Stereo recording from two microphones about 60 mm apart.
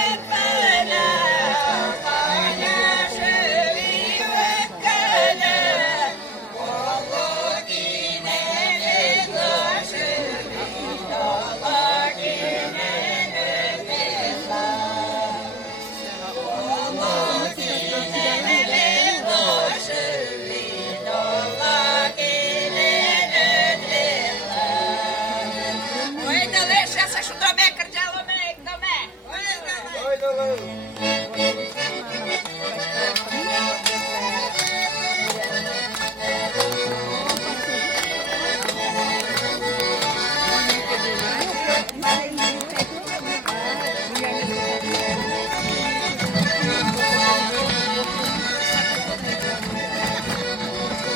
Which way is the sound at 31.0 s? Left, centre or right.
Left.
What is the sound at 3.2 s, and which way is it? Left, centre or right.
Singing, left.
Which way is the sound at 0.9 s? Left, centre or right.
Left.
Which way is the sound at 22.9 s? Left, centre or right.
Left.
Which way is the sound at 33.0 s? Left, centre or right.
Left.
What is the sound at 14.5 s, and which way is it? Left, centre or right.
A capella, left.